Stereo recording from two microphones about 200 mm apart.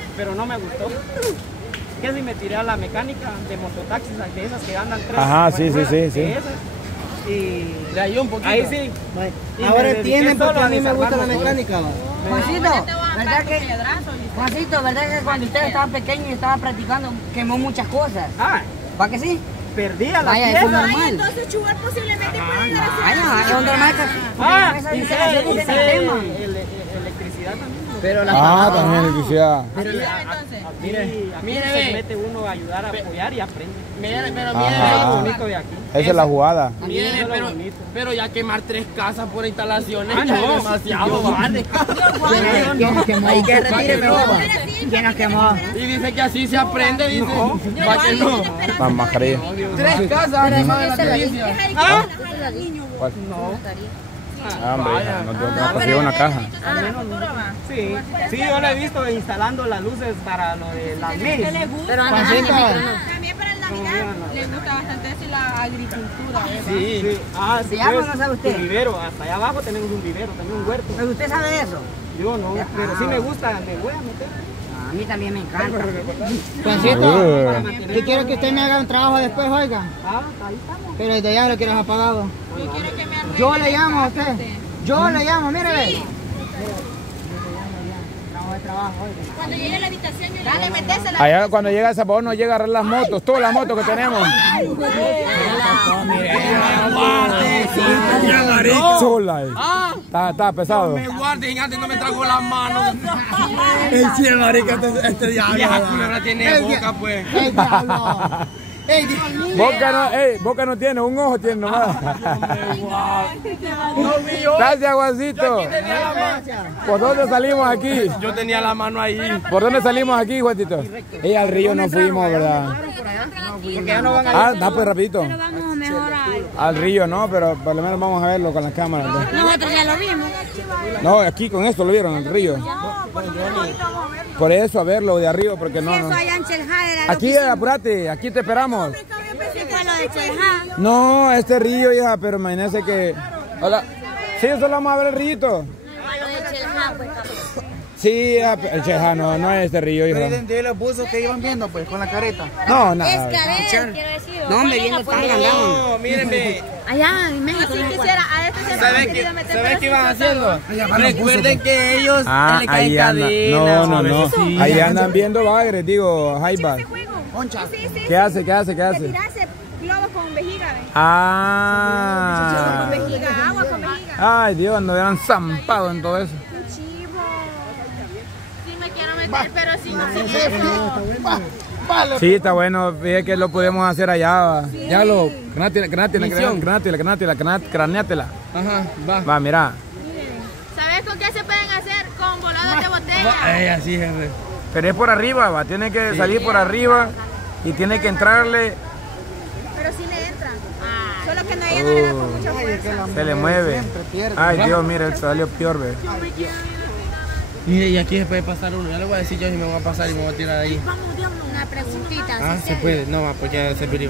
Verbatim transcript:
pero no me gustó. Que si me tiré a la mecánica de mototaxis, de esas que andan tres. Ajá, sí, sí, sí, sí. Y le ayudó un poquito. Ahí sí. Y ahora entienden por qué a mí me gusta la mecánica. Juancito, ¿verdad que, Juancito, ¿verdad que cuando usted estaba pequeño y estaba practicando, quemó muchas cosas? Ah. ¿Para que sí? Perdía la pieza. Vaya, entonces Chugar posiblemente puede llegar a ser. Vaya, es un normal que... Ah, y electricidad también. Pero la ah, también electricidad. Pero la, entonces. Mire, mire, se mete uno a ayudar a apoyar y aprende. Mire, pero mire, es lo bonito de aquí. Esa es la jugada. Mire, pero, pero ya quemar tres casas por instalaciones ah, no, ya es demasiado, vale. Hay que retire mejor. ¿Quién nos quemó? Y dice que así se aprende, dice. ¿Para qué no? La mascarilla. Tres casas, además de la televisión. ¿Ah? No. Ah, hombre, no, no, no, no consigo una caja. Sí, sí, yo lo he visto instalando las luces para lo de las mil. Pero también para el Navidad le gusta bastante eso y la agricultura. Sí, sí. Ah, sí, pues, no sabe usted. Un vivero, hasta allá abajo tenemos un vivero, también un huerto. ¿Pero usted sabe eso? Yo no, pero sí me gusta, me voy a meter. A mí también me encanta. Juancito, yo quiero que usted me haga un trabajo después, oiga. Ah, ahí estamos. Pero desde allá lo que nos ha pagado. Yo quiero que me arregle. Yo le llamo a usted. Yo le llamo, mire. Sí. Trabajo de trabajo, oiga. Cuando llegue a la habitación, yo le Dale, metésela. Allá cuando llega el Salvador nos llega a agarrar las motos, todas las motos que tenemos. Sola. Ah. Está, está pesado. No me guarden, antes no me trago las manos. El cielo, marica, este, este diablo. Vieja culera tiene el boca, pues. El diablo. Ey, boca no, ey, boca no tiene, un ojo tiene nomás. Gracias, Juancito. ¿Por dónde salimos aquí? Yo tenía la mano ahí. ¿Por dónde salimos aquí, Juancito? Ey, al río no fuimos, ¿verdad? Ah, da pues rapidito. Al río no, pero por lo menos vamos a verlo con las cámaras. Nosotros ya lo vimos. No, aquí con esto lo vieron, el río. Por eso, a verlo de arriba, porque no, no. Aquí, apúrate, aquí te esperamos. No, este río, hija, pero imagínese que... Hola. Sí, solo vamos a ver el río. Sí, el Cheja, no, no es este río, hija. ¿De los buzos que iban viendo, pues, con la careta? No, nada. Es careta, quiero decir. No, me viene tan ganado. No, mírenme. Allá en México. Si quisiera, a este se ¿Sabes qué, ¿sabes qué iban haciendo? Recuerden que ellos ah, le caen cadenas. No, no, no. Sí. Ahí andan viendo bagres, digo, jaibas. ¿Qué hace, qué hace, qué hace? Tirarse globos con vejiga, ¿ves? Ah. Con vejiga, agua con vejiga. Ay, Dios, nos hubieran zampado en todo eso. Pero si no se puede. Sí, está bueno, fíjate que lo podemos hacer allá. Sí. Ya lo, cranátela, cranátela, cranátela, cranátela, cranátela. Ajá, va. Va, mira. ¿Sabes con qué se pueden hacer? Con volados de botella. Ay, así, jefe. Pero es por arriba, va, tiene que sí. salir por arriba y tiene que entrarle. Pero sí le entra. Ah. Solo que no ella uh. no le da con mucha fuerza. Se le mueve. Ay, Dios, mira, él salió peor, ve. Mire, y aquí se puede pasar uno. Ya le voy a decir yo si me voy a pasar y me voy a tirar ahí. Vamos, diablo. Una preguntita. Ah, se puede. No, pues ya se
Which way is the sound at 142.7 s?
20° left (ahead or behind).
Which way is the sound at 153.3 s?
45° left (ahead or behind).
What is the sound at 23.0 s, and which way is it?
Speech, 15° right (ahead or behind).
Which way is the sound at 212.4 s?
45° right (ahead or behind).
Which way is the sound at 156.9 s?
65° left (ahead or behind).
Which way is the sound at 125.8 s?
45° right (ahead or behind).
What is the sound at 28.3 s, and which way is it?
Speech, 20° right (ahead or behind).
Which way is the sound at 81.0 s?
35° right (ahead or behind).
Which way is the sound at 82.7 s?
30° left (ahead or behind).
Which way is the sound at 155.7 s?
60° right (ahead or behind).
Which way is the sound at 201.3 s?
60° right (ahead or behind).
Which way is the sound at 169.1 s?
60° right (ahead or behind).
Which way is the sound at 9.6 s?
40° right (ahead or behind).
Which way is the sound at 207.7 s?
50° right (ahead or behind).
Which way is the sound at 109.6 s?
5° left (ahead or behind).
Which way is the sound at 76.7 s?
35° right (ahead or behind).